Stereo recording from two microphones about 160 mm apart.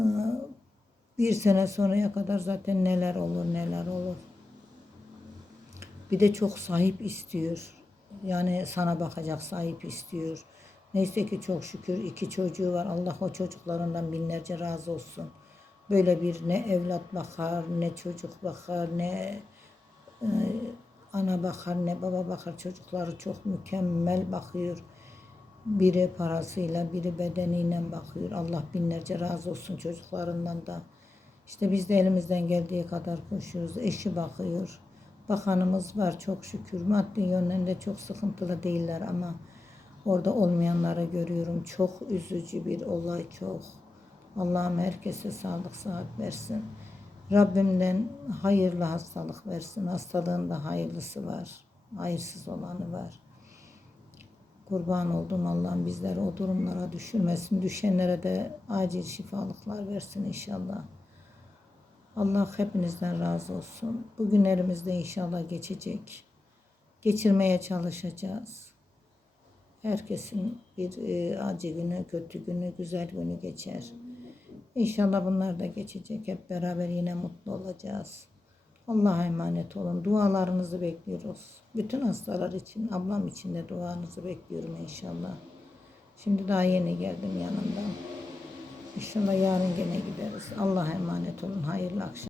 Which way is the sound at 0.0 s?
20° right (ahead or behind).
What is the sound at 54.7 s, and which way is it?
A woman's voice, 15° right (ahead or behind).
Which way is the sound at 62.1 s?
15° right (ahead or behind).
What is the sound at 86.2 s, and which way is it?
Speech, 15° right (ahead or behind).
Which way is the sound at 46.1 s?
15° right (ahead or behind).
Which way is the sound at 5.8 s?
15° right (ahead or behind).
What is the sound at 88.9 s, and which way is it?
Speech, 15° right (ahead or behind).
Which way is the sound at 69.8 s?
15° right (ahead or behind).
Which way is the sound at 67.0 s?
15° right (ahead or behind).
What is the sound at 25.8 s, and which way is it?
Speech, 15° right (ahead or behind).